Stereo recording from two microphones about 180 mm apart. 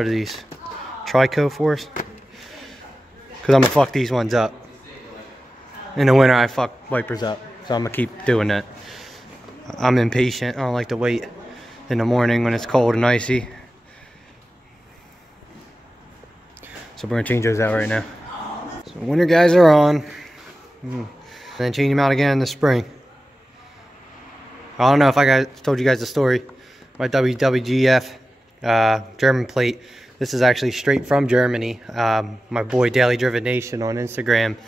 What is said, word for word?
What are these? Trico force? Because I'm going to fuck these ones up. In the winter I fuck wipers up. So I'm going to keep doing that. I'm impatient. I don't like to wait in the morning when it's cold and icy. So we're going to change those out right now. So winter guys are on. Mm. Then change them out again in the spring. I don't know if I got, told you guys the story. My W W G F uh, German plate. This is actually straight from Germany. Um, my boy Daily Driven Nation on Instagram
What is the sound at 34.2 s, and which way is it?
Speech, centre (ahead or behind).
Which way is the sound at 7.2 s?
25° left (ahead or behind).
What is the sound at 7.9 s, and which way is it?
Speech, 10° left (ahead or behind).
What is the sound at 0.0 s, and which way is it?
Speech, centre (ahead or behind).